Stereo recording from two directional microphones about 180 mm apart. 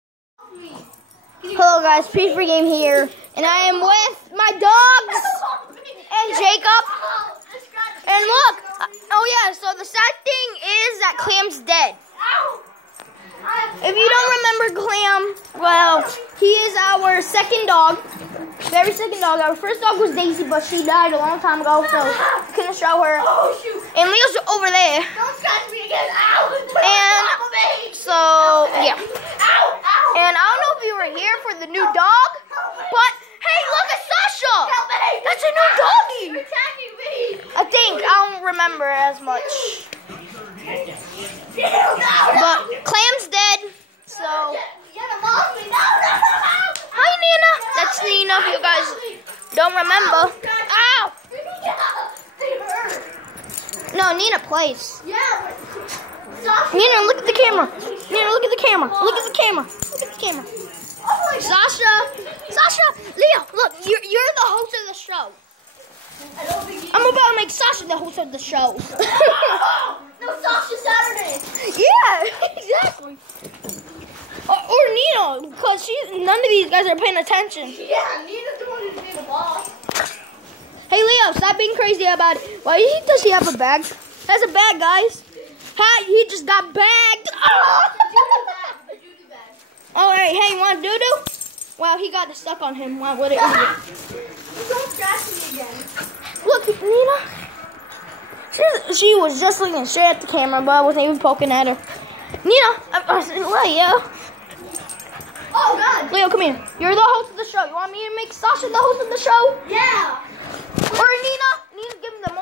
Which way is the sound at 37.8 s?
5° right (ahead or behind).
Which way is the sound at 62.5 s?
30° right (ahead or behind).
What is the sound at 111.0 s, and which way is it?
A woman's voice, 10° right (ahead or behind).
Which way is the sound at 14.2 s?
Centre (ahead or behind).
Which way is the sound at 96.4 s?
15° right (ahead or behind).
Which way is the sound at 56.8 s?
30° right (ahead or behind).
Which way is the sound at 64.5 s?
50° right (ahead or behind).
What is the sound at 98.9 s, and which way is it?
A woman's voice, 25° right (ahead or behind).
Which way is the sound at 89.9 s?
50° right (ahead or behind).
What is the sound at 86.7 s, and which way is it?
Speech, 35° right (ahead or behind).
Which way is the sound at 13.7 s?
15° left (ahead or behind).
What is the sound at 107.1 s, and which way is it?
A woman's voice, 10° right (ahead or behind).